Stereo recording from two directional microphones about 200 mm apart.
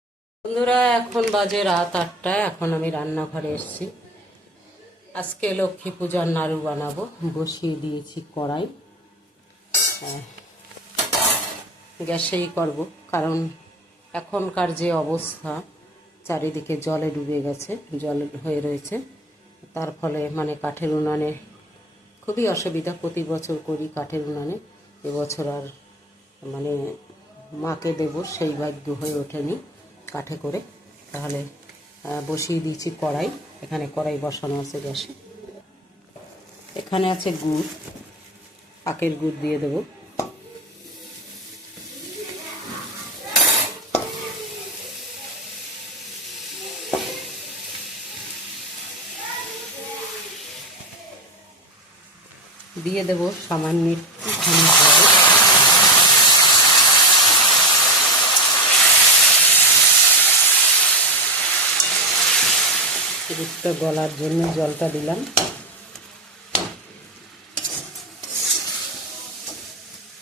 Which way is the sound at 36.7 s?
25° left (ahead or behind).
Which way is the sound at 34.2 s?
15° left (ahead or behind).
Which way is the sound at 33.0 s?
Centre (ahead or behind).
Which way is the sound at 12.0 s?
5° left (ahead or behind).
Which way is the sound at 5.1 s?
10° left (ahead or behind).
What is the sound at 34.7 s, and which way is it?
Speech, centre (ahead or behind).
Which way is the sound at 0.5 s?
5° left (ahead or behind).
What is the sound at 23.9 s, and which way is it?
Speech, 10° left (ahead or behind).